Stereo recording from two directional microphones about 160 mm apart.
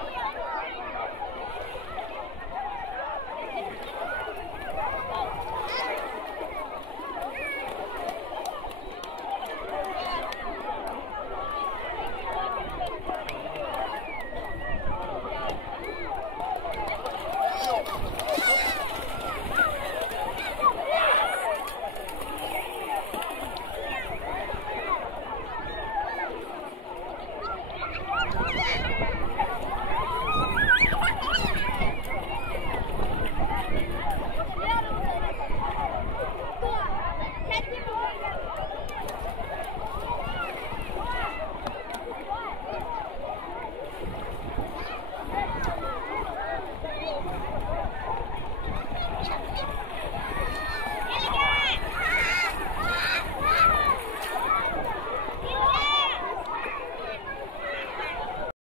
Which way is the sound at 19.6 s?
35° right (ahead or behind).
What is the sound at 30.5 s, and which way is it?
Dog, 25° left (ahead or behind).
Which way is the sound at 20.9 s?
55° left (ahead or behind).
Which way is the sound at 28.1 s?
15° left (ahead or behind).